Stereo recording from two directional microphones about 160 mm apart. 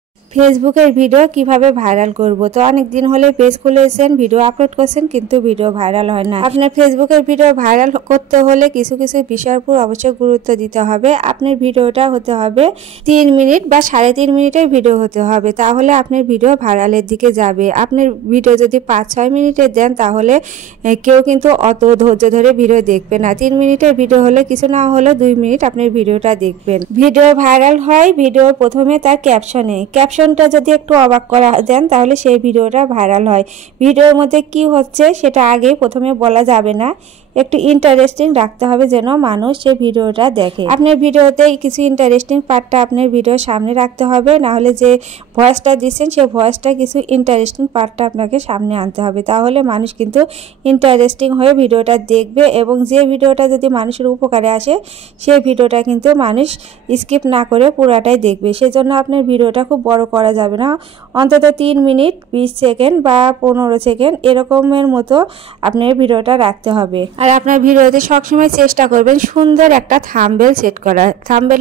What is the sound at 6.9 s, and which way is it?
A woman's voice, 50° right (ahead or behind).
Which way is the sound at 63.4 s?
20° right (ahead or behind).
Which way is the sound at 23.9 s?
45° right (ahead or behind).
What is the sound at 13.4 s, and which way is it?
A woman's voice, 55° right (ahead or behind).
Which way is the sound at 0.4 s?
45° right (ahead or behind).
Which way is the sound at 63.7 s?
35° right (ahead or behind).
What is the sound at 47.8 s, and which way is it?
Speech, 35° right (ahead or behind).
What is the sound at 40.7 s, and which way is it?
A woman's voice, 40° right (ahead or behind).